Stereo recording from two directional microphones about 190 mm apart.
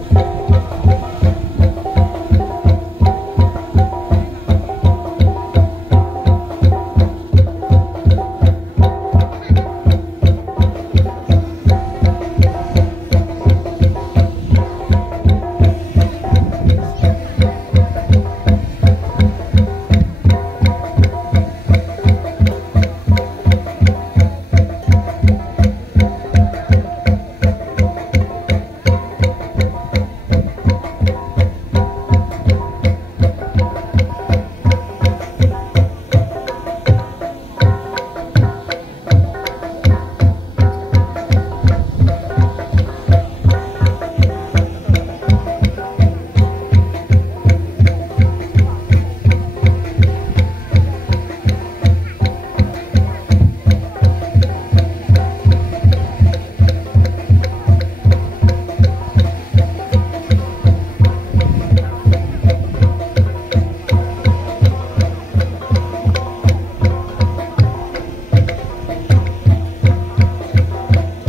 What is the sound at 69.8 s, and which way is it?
Music, 45° left (ahead or behind).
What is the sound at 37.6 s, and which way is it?
Tabla, 25° left (ahead or behind).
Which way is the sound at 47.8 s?
55° left (ahead or behind).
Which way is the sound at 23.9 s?
55° left (ahead or behind).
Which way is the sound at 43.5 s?
30° left (ahead or behind).